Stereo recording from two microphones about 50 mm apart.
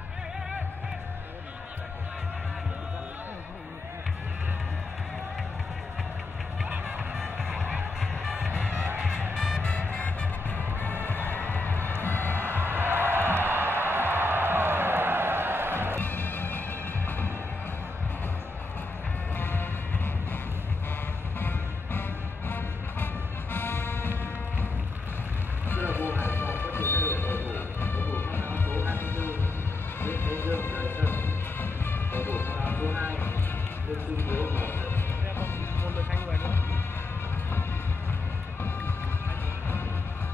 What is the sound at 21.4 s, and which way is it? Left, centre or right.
Music, left.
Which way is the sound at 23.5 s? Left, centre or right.
Left.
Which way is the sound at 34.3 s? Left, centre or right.
Left.